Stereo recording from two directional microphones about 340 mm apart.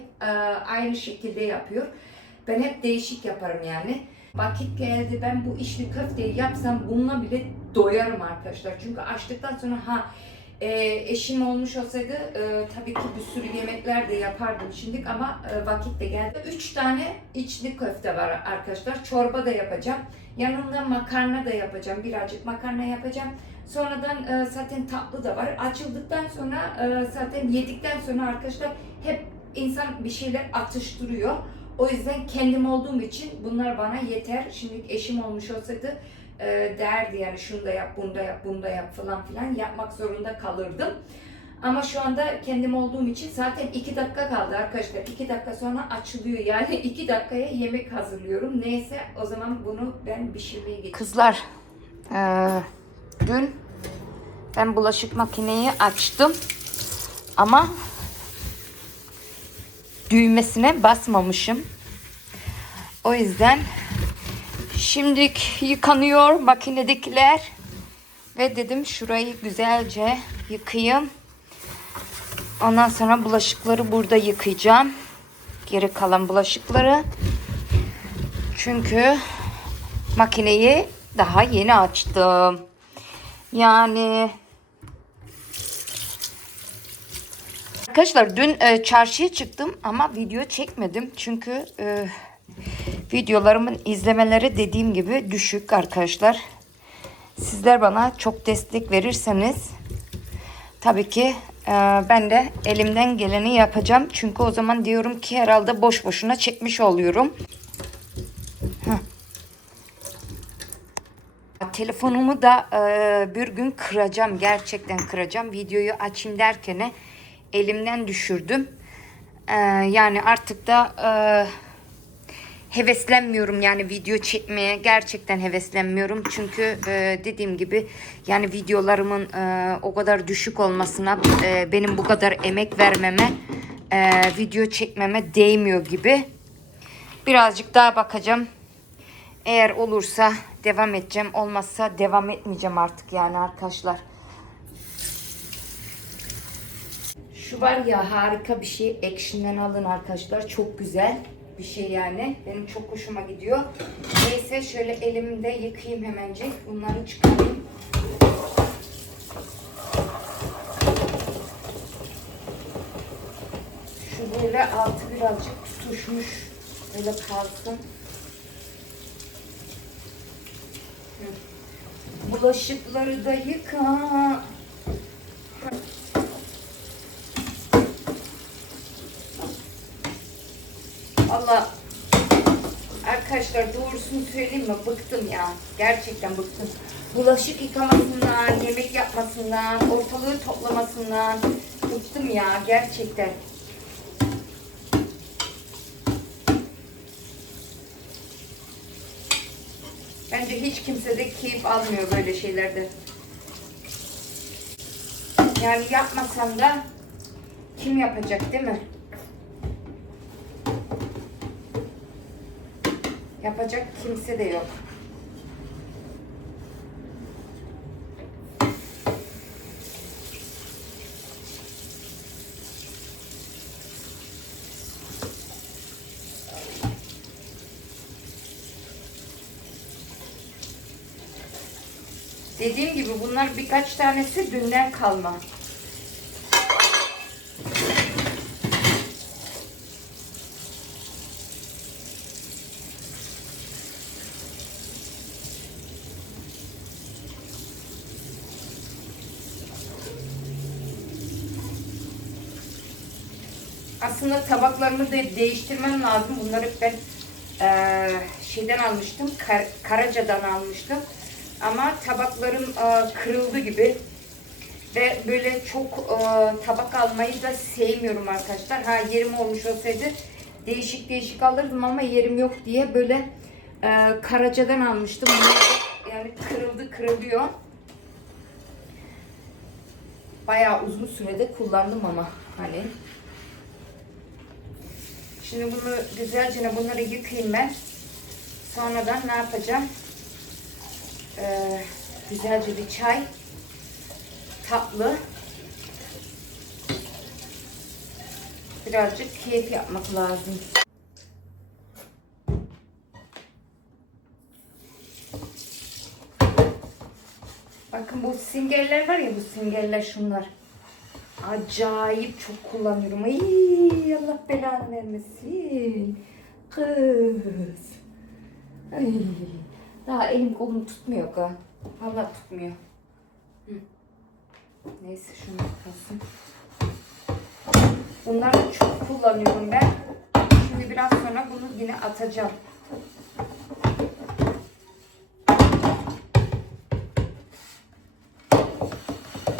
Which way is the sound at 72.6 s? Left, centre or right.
Centre.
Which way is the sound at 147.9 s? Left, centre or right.
Left.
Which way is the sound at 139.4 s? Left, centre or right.
Centre.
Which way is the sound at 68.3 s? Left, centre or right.
Centre.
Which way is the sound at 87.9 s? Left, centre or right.
Centre.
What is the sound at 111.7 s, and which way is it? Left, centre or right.
Speech, centre.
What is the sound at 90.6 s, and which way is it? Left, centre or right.
Speech, centre.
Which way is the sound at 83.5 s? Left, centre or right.
Centre.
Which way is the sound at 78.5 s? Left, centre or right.
Centre.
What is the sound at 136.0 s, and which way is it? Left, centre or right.
A woman's voice, centre.